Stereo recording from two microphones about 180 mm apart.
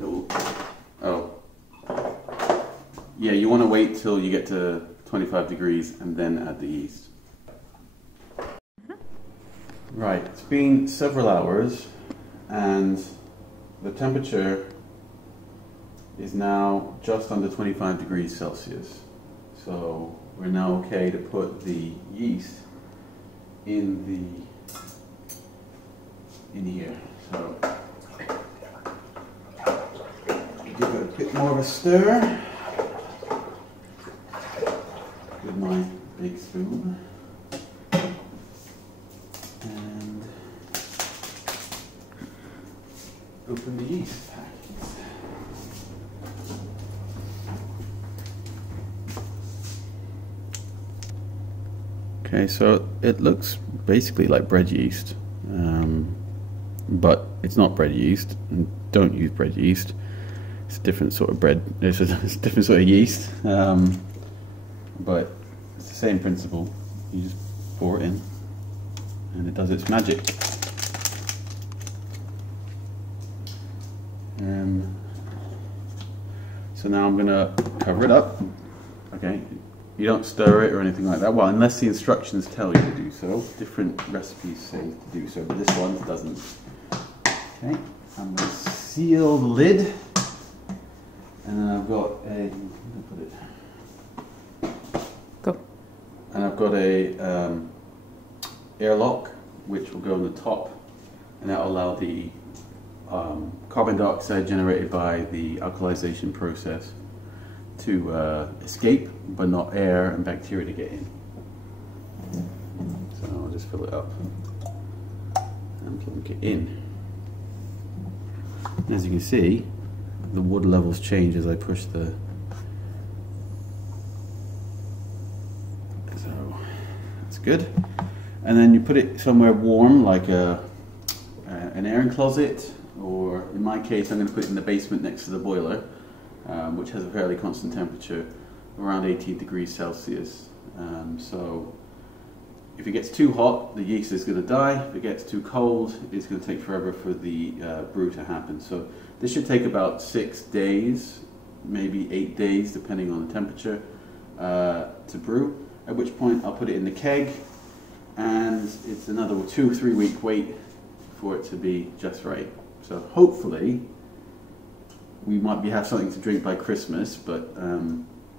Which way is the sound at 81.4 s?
5° right (ahead or behind).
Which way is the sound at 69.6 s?
45° right (ahead or behind).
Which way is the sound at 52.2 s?
55° right (ahead or behind).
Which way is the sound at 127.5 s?
50° right (ahead or behind).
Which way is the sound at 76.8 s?
50° right (ahead or behind).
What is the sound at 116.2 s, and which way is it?
Speech, 30° right (ahead or behind).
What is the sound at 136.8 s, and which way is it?
Speech, 10° right (ahead or behind).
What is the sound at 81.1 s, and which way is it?
Speech, 10° left (ahead or behind).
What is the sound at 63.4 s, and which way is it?
Speech, 40° right (ahead or behind).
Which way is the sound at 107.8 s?
15° right (ahead or behind).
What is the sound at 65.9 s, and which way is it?
Speech, 25° right (ahead or behind).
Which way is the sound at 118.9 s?
45° right (ahead or behind).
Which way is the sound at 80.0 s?
5° right (ahead or behind).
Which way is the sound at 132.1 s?
10° right (ahead or behind).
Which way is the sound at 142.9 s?
5° right (ahead or behind).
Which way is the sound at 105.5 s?
20° right (ahead or behind).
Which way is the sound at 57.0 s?
50° right (ahead or behind).